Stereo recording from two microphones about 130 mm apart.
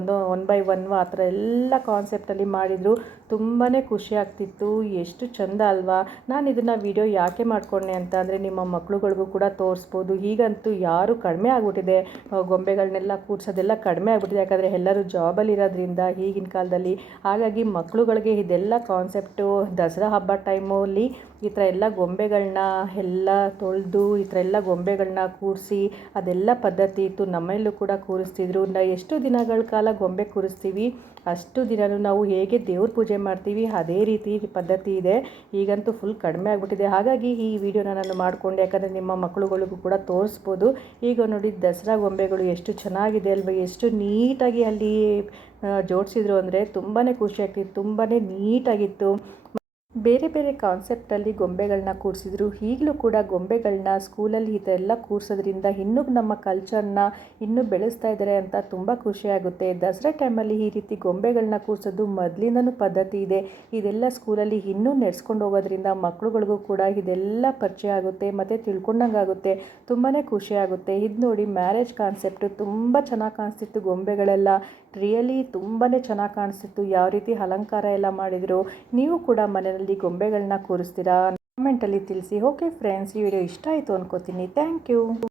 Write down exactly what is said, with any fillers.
ಒಂದು one by one ಆ ಥರ ಎಲ್ಲ ಕಾನ್ಸೆಪ್ಟಲ್ಲಿ ಮಾಡಿದರು. ತುಂಬಾ ಖುಷಿ ಆಗ್ತಿತ್ತು. ಎಷ್ಟು ಚೆಂದ ಅಲ್ವಾ. ನಾನು ಇದನ್ನು ವಿಡಿಯೋ ಯಾಕೆ ಮಾಡ್ಕೊಂಡೆ ಅಂತ ಅಂದರೆ ನಿಮ್ಮ ಮಕ್ಳುಗಳಿಗೂ ಕೂಡ ತೋರಿಸ್ಬೋದು. ಈಗಂತೂ ಯಾರು ಕಡಿಮೆ ಆಗಿಬಿಟ್ಟಿದೆ, ಗೊಂಬೆಗಳನ್ನೆಲ್ಲ ಕೂಡ್ಸೋದೆಲ್ಲ ಕಡಿಮೆ ಆಗಿಬಿಟ್ಟಿದೆ. ಯಾಕಂದರೆ ಎಲ್ಲರೂ ಜಾಬಲ್ಲಿ ಇರೋದ್ರಿಂದ ಈಗಿನ ಕಾಲದಲ್ಲಿ. ಹಾಗಾಗಿ ಮಕ್ಳುಗಳಿಗೆ ಇದೆಲ್ಲ ಕಾನ್ಸೆಪ್ಟು ದಸರಾ ಹಬ್ಬ ಟೈಮಲ್ಲಿ ಈ ಥರ ಎಲ್ಲ ಗೊಂಬೆಗಳನ್ನ ಎಲ್ಲ ತೊಳೆದು ಈ ಥರ ಎಲ್ಲ ಗೊಂಬೆಗಳನ್ನ ಕೂರಿಸಿ ಅದೆಲ್ಲ ಪದ್ಧತಿ ಇತ್ತು. ನಮ್ಮಲ್ಲೂ ಕೂಡ ಕೂರಿಸ್ತಿದ್ರು. ನಾವು ಎಷ್ಟು ದಿನಗಳ ಕಾಲ ಗೊಂಬೆ ಕೂರಿಸ್ತೀವಿ ಅಷ್ಟು ದಿನವೂ ನಾವು ಹೇಗೆ ದೇವ್ರ ಪೂಜೆ ಮಾಡ್ತೀವಿ ಅದೇ ರೀತಿ ಪದ್ಧತಿ ಇದೆ. ಈಗಂತೂ ಫುಲ್ ಕಡಿಮೆ ಆಗಿಬಿಟ್ಟಿದೆ. ಹಾಗಾಗಿ ಈ ವಿಡಿಯೋನ ನಾನು ಮಾಡಿಕೊಂಡೆ, ಯಾಕಂದರೆ ನಿಮ್ಮ ಮಕ್ಕಳುಗಳಿಗೂ ಕೂಡ ತೋರಿಸ್ಬೋದು. ಈಗ ನೋಡಿ ದಸರಾ ಗೊಂಬೆಗಳು ಎಷ್ಟು ಚೆನ್ನಾಗಿದೆ ಅಲ್ವಾ, ಎಷ್ಟು ನೀಟಾಗಿ ಅಲ್ಲಿ ಜೋಡಿಸಿದ್ರು ಅಂದರೆ ತುಂಬಾ ಖುಷಿಯಾಗ್ತಿತ್ತು, ತುಂಬಾ ನೀಟಾಗಿತ್ತು. ಬೇರೆ ಬೇರೆ ಕಾನ್ಸೆಪ್ಟಲ್ಲಿ ಗೊಂಬೆಗಳನ್ನ ಕೂರಿಸಿದ್ರು. ಈಗಲೂ ಕೂಡ ಗೊಂಬೆಗಳನ್ನ ಸ್ಕೂಲಲ್ಲಿ ಈ ಥರ ಎಲ್ಲ ಕೂರಿಸೋದ್ರಿಂದ ಇನ್ನೂ ನಮ್ಮ ಕಲ್ಚರ್ನ ಇನ್ನೂ ಬೆಳೆಸ್ತಾ ಇದ್ದಾರೆ ಅಂತ ತುಂಬ ಖುಷಿಯಾಗುತ್ತೆ. ದಸರಾ ಟೈಮಲ್ಲಿ ಈ ರೀತಿ ಗೊಂಬೆಗಳನ್ನ ಕೂರಿಸೋದು ಮೊದಲಿಂದನೂ ಪದ್ಧತಿ ಇದೆ. ಇದೆಲ್ಲ ಸ್ಕೂಲಲ್ಲಿ ಇನ್ನೂ ನಡೆಸ್ಕೊಂಡು ಹೋಗೋದ್ರಿಂದ ಮಕ್ಳುಗಳಿಗೂ ಕೂಡ ಇದೆಲ್ಲ ಪರಿಚಯ ಆಗುತ್ತೆ ಮತ್ತು ತಿಳ್ಕೊಂಡಂಗೆ ಆಗುತ್ತೆ. ತುಂಬಾ ಖುಷಿಯಾಗುತ್ತೆ. ಇದು ನೋಡಿ ಮ್ಯಾರೇಜ್ ಕಾನ್ಸೆಪ್ಟು ತುಂಬ ಚೆನ್ನಾಗಿ ಕಾಣಿಸ್ತಿತ್ತು. ಗೊಂಬೆಗಳೆಲ್ಲ ರಿಯಲಿ ತುಂಬಾ ಚೆನ್ನಾಗಿ ಕಾಣಿಸ್ತಿತ್ತು. ಯಾವ ರೀತಿ ಅಲಂಕಾರ ಎಲ್ಲ ಮಾಡಿದರು. ನೀವು ಕೂಡ ಮನೆಯಲ್ಲಿ ಗೊಂಬೆಗಳನ್ನ ಕೂರಿಸ್ತೀರಾ? ಕಮೆಂಟಲ್ಲಿ ತಿಳಿಸಿ. ಓಕೆ ಫ್ರೆಂಡ್ಸ್, ಈ ವಿಡಿಯೋ ಇಷ್ಟ ಆಯಿತು ಅನ್ಕೋತೀನಿ. Thank you.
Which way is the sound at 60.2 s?
20° left (ahead or behind).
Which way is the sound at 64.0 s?
15° left (ahead or behind).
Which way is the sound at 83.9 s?
5° left (ahead or behind).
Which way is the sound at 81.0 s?
15° left (ahead or behind).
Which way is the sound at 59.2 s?
40° right (ahead or behind).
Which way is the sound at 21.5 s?
10° left (ahead or behind).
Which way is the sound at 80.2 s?
45° right (ahead or behind).